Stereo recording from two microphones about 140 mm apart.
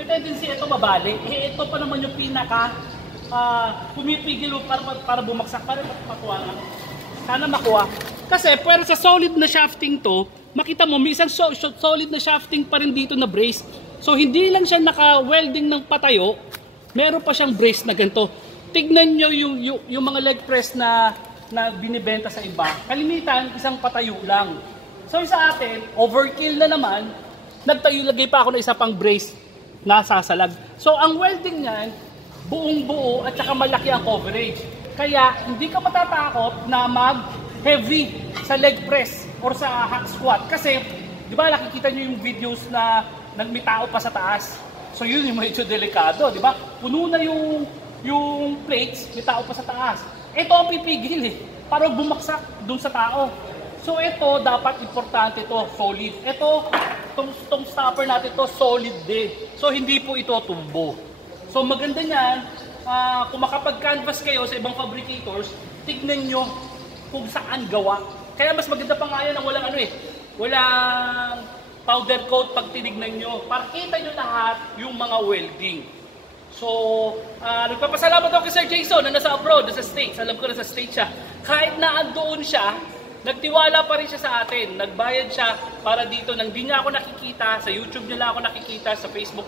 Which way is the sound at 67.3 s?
15° left (ahead or behind).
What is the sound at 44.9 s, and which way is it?
A man's voice, 20° left (ahead or behind).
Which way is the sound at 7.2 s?
10° left (ahead or behind).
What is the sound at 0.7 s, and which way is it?
Speech, 15° left (ahead or behind).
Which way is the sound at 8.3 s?
30° left (ahead or behind).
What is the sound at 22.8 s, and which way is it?
A man's voice, 15° left (ahead or behind).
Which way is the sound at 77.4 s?
10° left (ahead or behind).